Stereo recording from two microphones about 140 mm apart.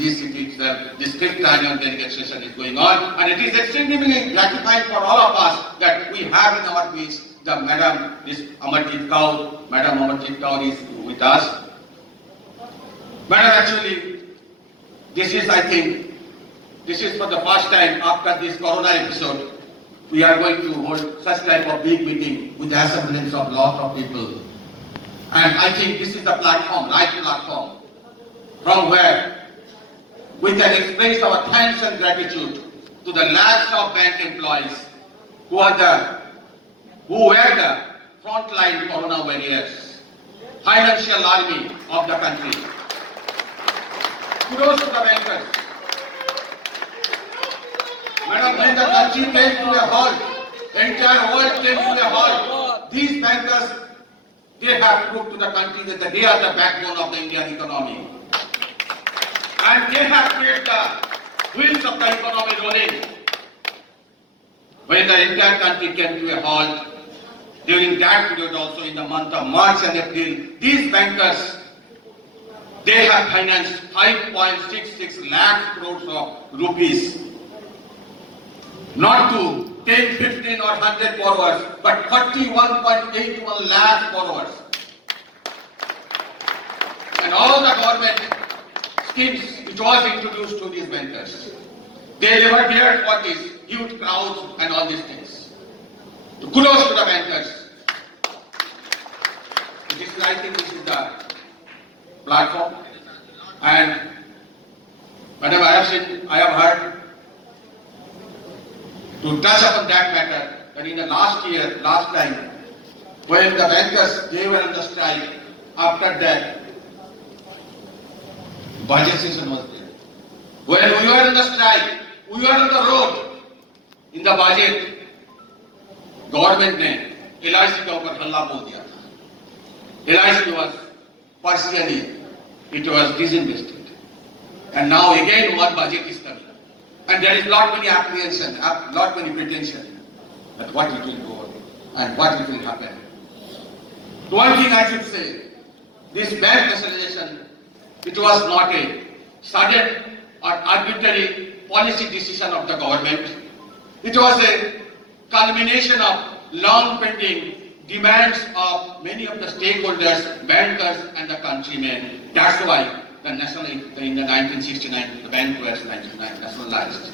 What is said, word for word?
This city itself, this fifth annual delegation session is going on, and it is extremely gratifying for all of us that we have in our midst the Madam, this Amarjit Kaur. Madam Amarjit Kaur is with us. Madam, actually, this is, I think, this is for the first time after this Corona episode, we are going to hold such type of big meeting with the assemblance of lot of people. And I think this is the platform, right platform, from where we can express our thanks and gratitude to the lakhs of bank employees who are the, who were the frontline Corona warriors, financial army of the country. Kudos to the bankers. Madam, when the country came to a halt, entire world came to a halt, these bankers, they have proved to the country that they are the backbone of the Indian economy. And they have made the wheels of the economy rolling. When the entire country came to a halt, during that period also in the month of March and April, these bankers, they have financed five point six six lakh crores of rupees. Not to ten, fifteen or one hundred borrowers, but thirty-one point eight one lakh borrowers. And all the government schemes which was introduced to these bankers, they never dared for these huge crowds and all these things. So kudos to the bankers. This is, I think this is the platform. And Madam, I have seen, I have heard, to touch upon that matter, that in the last year, last time, when the bankers, they were on the strike, after that, budget session was there. When we were on the strike, we were on the road, in the budget, government ने L I C के ऊपर हल्ला बोल दिया था. L I C was partially, it was disinvested. And now again one budget is coming. And there is not many apprehension, not many pretension that what it will go and what it will happen. One thing I should say, this bank nationalization, it was not a sudden or arbitrary policy decision of the government. It was a culmination of long-pending demands of many of the stakeholders, bankers and the countrymen. That's why the national, in the nineteen sixty-nine, the bank was nationalized.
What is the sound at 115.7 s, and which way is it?
A man's voice, 35° left (ahead or behind).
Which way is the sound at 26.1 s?
40° left (ahead or behind).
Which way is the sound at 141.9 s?
35° left (ahead or behind).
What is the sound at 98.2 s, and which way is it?
Clapping, 40° left (ahead or behind).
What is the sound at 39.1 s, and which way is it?
A man's voice, 40° left (ahead or behind).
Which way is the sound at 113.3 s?
35° left (ahead or behind).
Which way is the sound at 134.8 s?
40° left (ahead or behind).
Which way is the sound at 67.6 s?
35° left (ahead or behind).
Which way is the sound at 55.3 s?
40° left (ahead or behind).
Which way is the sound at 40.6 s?
40° left (ahead or behind).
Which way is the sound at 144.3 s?
35° left (ahead or behind).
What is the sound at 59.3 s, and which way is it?
Speech, 45° left (ahead or behind).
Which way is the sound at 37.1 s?
40° left (ahead or behind).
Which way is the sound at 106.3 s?
40° left (ahead or behind).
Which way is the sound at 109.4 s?
40° left (ahead or behind).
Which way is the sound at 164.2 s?
40° left (ahead or behind).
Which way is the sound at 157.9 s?
45° left (ahead or behind).